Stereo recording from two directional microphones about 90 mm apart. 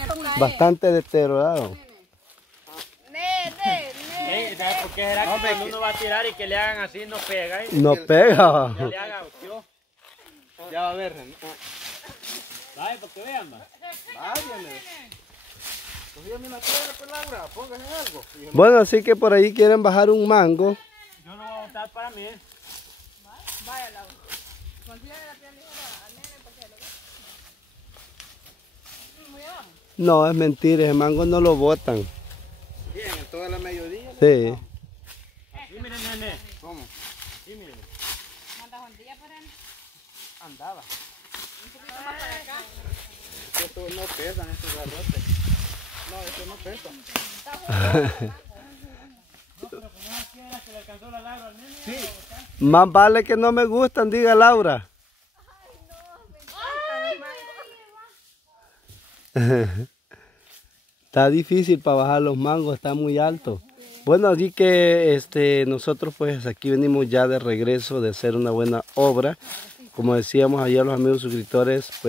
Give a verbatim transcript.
Bastante deteriorado. ¿Sabes por qué será que cuando uno va a tirar y que le hagan así no pega? ¿eh? No pega. Ya le haga opción. Ya va a ver. Vaya, para que vean más. Váyanle. Cogíame una piedra, pues Laura, póngase en algo. Bueno, así que por ahí quieren bajar un mango. Yo no voy a botar para mí. Vaya, Laura. Consígueme la piedra ligera al nene para que lo vea. No, es mentira, ese mango no lo botan. Bien, en toda la mediodía. Sí. Así, miren, nene. ¿Cómo? Sí, miren. ¿Manda Juan Díaz para él? Andaba. Un poquito más para acá. Estos no pesan, estos garrotes. No, estos no pesan. No, pero como no quiera que le alcanzó la Laura al nene. Sí. Más vale que no me gustan, diga Laura. Ay, no, me encanta. Está difícil para bajar los mangos, está muy alto. Bueno, así que este, nosotros pues aquí venimos ya de regreso de hacer una buena obra. Como decíamos ayer los amigos suscriptores, pues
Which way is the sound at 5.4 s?
10° left (ahead or behind).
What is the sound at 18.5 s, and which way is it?
Speech, 20° left (ahead or behind).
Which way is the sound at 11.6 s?
5° right (ahead or behind).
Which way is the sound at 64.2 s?
20° left (ahead or behind).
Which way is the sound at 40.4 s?
25° left (ahead or behind).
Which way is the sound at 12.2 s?
15° left (ahead or behind).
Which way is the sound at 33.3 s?
10° left (ahead or behind).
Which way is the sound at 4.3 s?
25° left (ahead or behind).